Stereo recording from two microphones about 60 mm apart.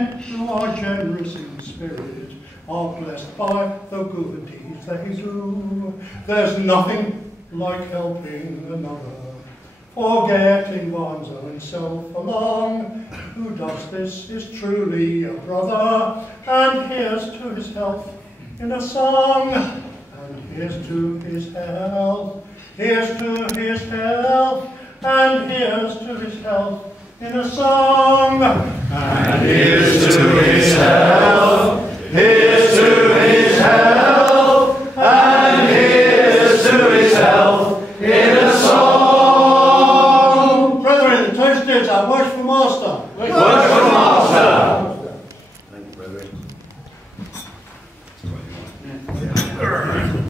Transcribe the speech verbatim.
who are generous in spirit are blessed by the good deeds they do. There's nothing like helping another, forgetting one's own self along. Who does this is truly a brother, and here's to his health in a song. And here's to his health, here's to his health, and here's to his health in a song. And here's to his health, here's to his health, and here's to his health in a song. Brethren, the toast is our worshipful master. Worshipful master. Thank you, brethren.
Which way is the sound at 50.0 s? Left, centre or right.
Centre.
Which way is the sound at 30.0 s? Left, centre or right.
Centre.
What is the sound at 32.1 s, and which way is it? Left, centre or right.
Chant, right.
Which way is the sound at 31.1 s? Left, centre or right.
Centre.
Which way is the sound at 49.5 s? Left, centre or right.
Centre.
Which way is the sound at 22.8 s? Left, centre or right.
Left.